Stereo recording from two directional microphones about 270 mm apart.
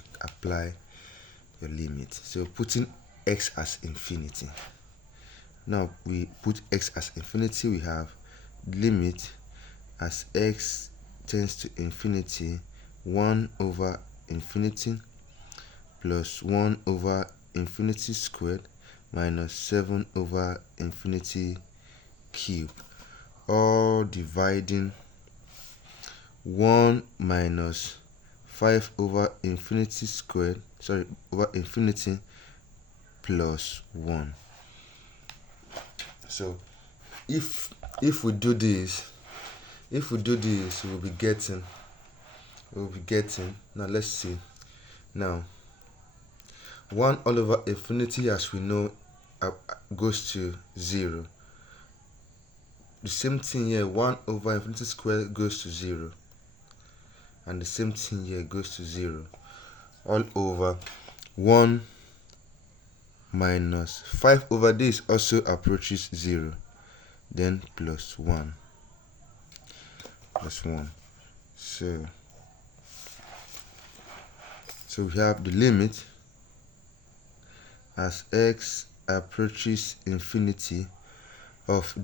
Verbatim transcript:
apply your limit. So putting x as infinity. Now we put x as infinity, we have limit as x tends to infinity, one over infinity plus one over infinity squared minus seven over infinity cube, all dividing one minus five over infinity squared, sorry, over infinity plus one. So if if we do this, if we do this, we'll be getting, we'll be getting, now let's see, now, one all over infinity, as we know, uh, goes to zero. The same thing here, one over infinity squared goes to zero. And the same thing here goes to zero. All over one minus five over this also approaches zero. Then plus one. Plus one. So, so we have the limit as x approaches infinity of the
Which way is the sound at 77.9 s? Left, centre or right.
Left.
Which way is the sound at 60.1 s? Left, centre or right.
Centre.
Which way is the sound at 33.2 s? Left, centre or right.
Left.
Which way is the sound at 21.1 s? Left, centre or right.
Left.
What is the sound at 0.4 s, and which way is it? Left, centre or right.
Speech, left.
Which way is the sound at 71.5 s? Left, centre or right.
Left.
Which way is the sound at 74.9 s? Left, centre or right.
Left.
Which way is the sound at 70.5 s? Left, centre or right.
Left.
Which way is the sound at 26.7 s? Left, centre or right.
Left.